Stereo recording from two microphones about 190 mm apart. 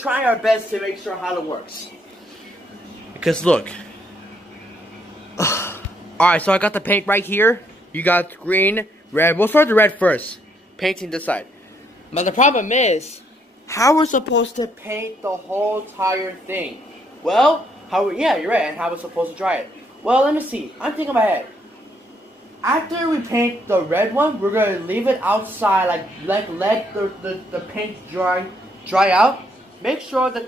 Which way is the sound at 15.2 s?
15° right (ahead or behind).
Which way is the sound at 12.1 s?
40° left (ahead or behind).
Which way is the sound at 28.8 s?
5° right (ahead or behind).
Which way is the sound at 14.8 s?
10° right (ahead or behind).